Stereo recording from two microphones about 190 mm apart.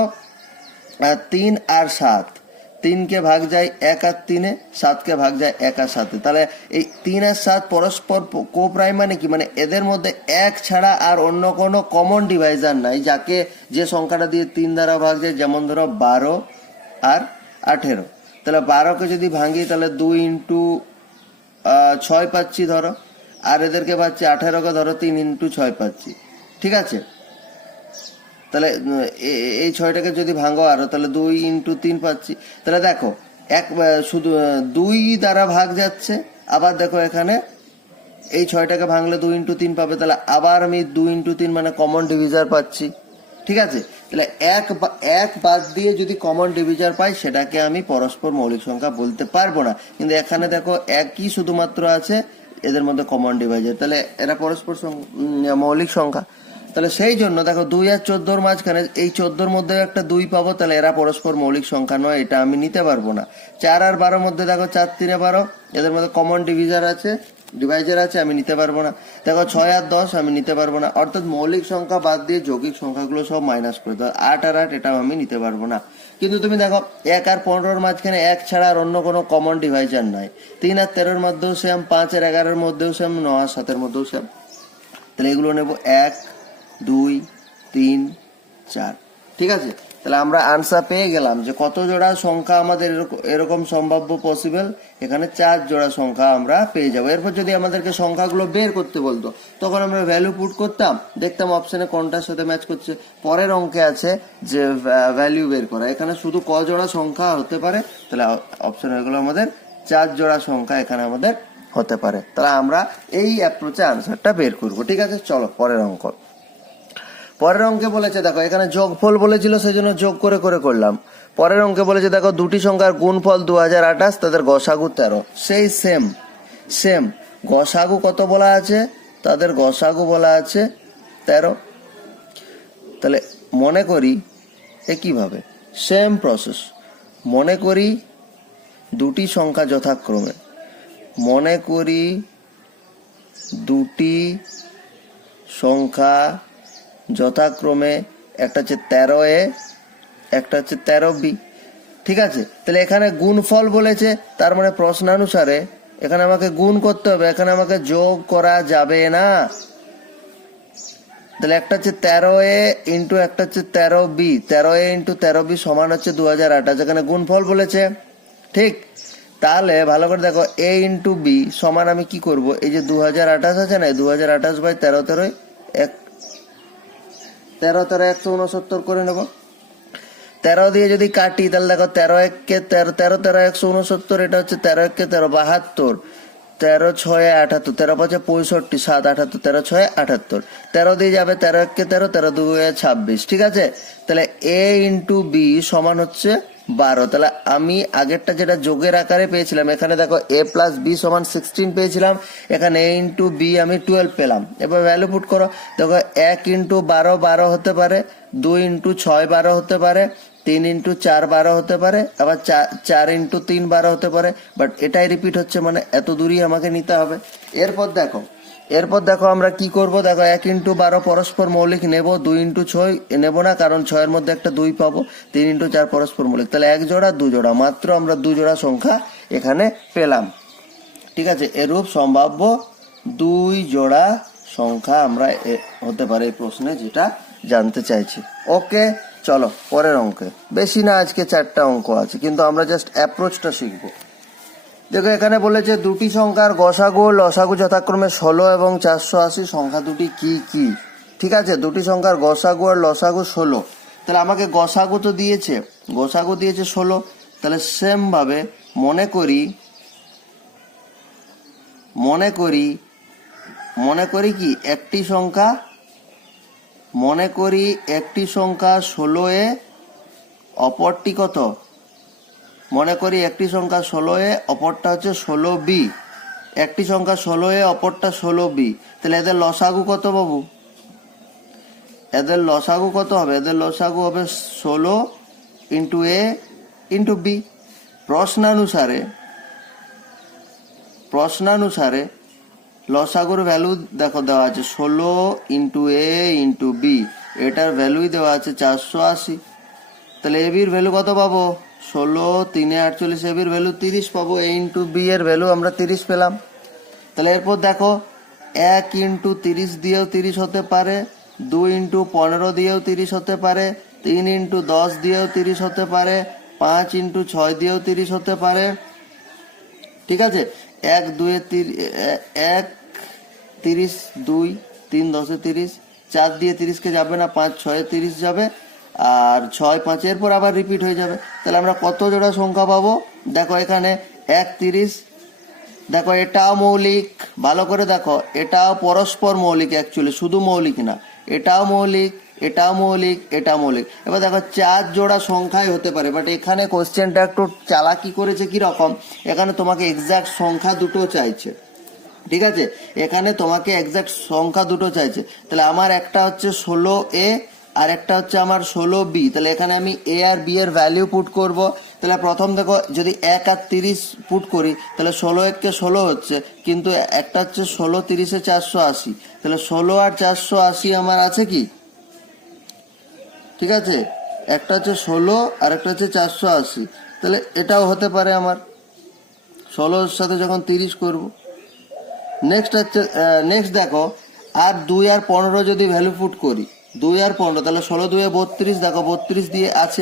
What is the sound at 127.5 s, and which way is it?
Speech, 55° left (ahead or behind).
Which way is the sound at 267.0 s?
45° left (ahead or behind).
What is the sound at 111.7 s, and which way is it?
Speech, 20° left (ahead or behind).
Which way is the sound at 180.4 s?
50° left (ahead or behind).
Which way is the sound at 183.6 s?
50° left (ahead or behind).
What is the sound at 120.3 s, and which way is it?
A man's voice, 25° left (ahead or behind).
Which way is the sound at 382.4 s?
25° left (ahead or behind).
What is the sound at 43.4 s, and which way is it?
Speech, 40° left (ahead or behind).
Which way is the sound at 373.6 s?
25° left (ahead or behind).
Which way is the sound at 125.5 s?
50° left (ahead or behind).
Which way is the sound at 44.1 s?
30° left (ahead or behind).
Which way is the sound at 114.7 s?
15° left (ahead or behind).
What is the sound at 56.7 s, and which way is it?
A man's voice, 35° left (ahead or behind).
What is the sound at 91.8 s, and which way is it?
A man's voice, 45° left (ahead or behind).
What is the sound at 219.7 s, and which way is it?
Speech, 35° left (ahead or behind).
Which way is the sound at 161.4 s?
50° left (ahead or behind).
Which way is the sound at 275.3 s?
45° left (ahead or behind).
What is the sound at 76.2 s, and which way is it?
Speech, 30° left (ahead or behind).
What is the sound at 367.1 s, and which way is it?
A man's voice, 35° left (ahead or behind).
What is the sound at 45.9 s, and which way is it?
A man's voice, 25° left (ahead or behind).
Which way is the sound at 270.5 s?
45° left (ahead or behind).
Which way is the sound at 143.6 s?
50° left (ahead or behind).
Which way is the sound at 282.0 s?
40° left (ahead or behind).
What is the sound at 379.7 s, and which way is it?
Speech, 25° left (ahead or behind).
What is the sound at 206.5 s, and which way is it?
Speech, 50° left (ahead or behind).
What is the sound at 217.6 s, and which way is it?
A man's voice, 20° left (ahead or behind).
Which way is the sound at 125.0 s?
30° left (ahead or behind).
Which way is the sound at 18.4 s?
40° left (ahead or behind).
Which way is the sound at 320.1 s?
30° left (ahead or behind).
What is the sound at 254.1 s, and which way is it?
Speech, 40° left (ahead or behind).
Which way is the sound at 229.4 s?
10° left (ahead or behind).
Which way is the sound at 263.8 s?
45° left (ahead or behind).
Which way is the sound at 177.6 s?
25° left (ahead or behind).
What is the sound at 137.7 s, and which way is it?
Speech, 55° left (ahead or behind).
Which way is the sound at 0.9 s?
45° left (ahead or behind).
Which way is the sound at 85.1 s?
40° left (ahead or behind).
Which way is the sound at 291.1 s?
45° left (ahead or behind).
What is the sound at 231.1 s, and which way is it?
Speech, 35° left (ahead or behind).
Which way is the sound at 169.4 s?
50° left (ahead or behind).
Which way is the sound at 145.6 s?
50° left (ahead or behind).